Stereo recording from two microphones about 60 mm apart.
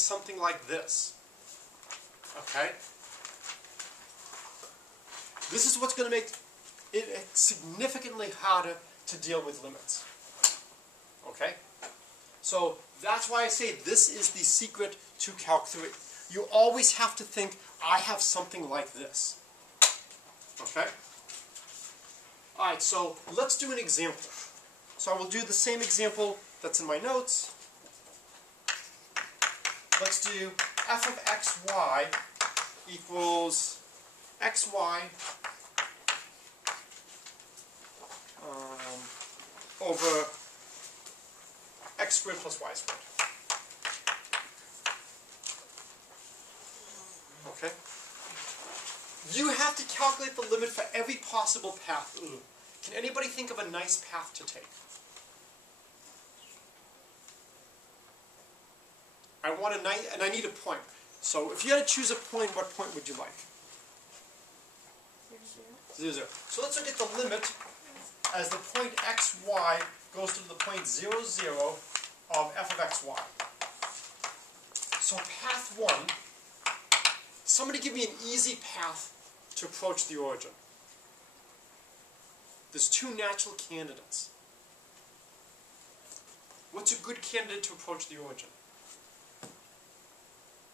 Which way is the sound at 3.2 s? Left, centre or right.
Left.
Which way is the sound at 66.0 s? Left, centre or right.
Centre.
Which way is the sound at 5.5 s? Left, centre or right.
Centre.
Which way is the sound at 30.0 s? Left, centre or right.
Centre.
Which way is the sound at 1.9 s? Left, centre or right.
Left.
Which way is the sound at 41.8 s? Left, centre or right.
Centre.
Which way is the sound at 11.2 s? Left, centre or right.
Centre.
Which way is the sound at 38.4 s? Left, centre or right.
Left.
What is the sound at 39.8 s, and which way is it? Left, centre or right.
Speech, centre.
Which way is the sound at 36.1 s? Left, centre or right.
Centre.